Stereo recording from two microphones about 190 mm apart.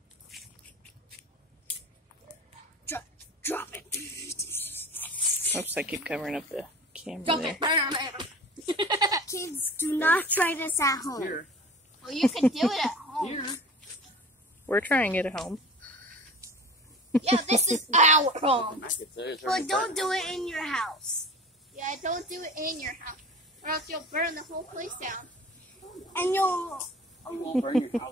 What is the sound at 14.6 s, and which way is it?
Speech, 10° left (ahead or behind).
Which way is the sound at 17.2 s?
35° right (ahead or behind).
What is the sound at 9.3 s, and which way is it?
A woman's voice, 15° left (ahead or behind).